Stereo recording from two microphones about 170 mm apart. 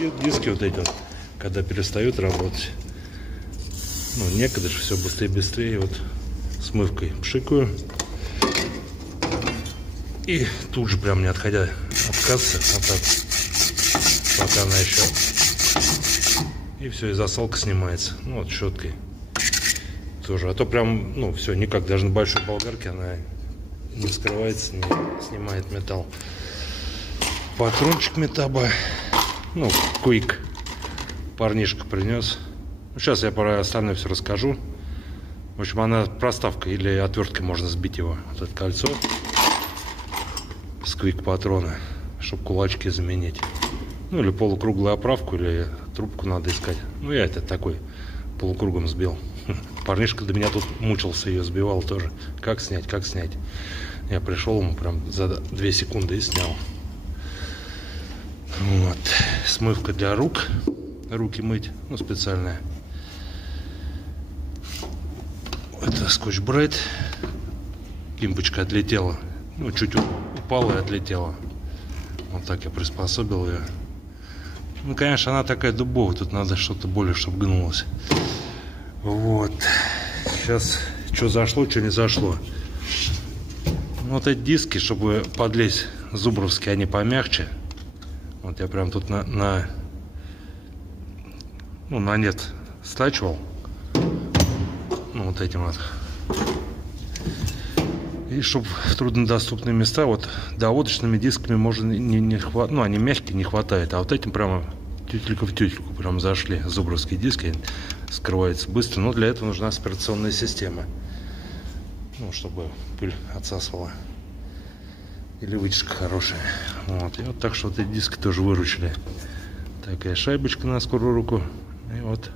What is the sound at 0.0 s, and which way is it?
Speech, 5° right (ahead or behind).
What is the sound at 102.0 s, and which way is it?
Speech, centre (ahead or behind).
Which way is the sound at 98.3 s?
Centre (ahead or behind).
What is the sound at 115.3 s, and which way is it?
Speech, 25° left (ahead or behind).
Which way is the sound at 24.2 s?
15° left (ahead or behind).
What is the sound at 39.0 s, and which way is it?
Coin, 30° left (ahead or behind).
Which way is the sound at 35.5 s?
Centre (ahead or behind).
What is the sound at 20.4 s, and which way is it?
A man's voice, centre (ahead or behind).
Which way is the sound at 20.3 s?
Centre (ahead or behind).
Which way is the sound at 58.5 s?
10° left (ahead or behind).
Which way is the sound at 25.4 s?
5° right (ahead or behind).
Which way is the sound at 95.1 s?
Centre (ahead or behind).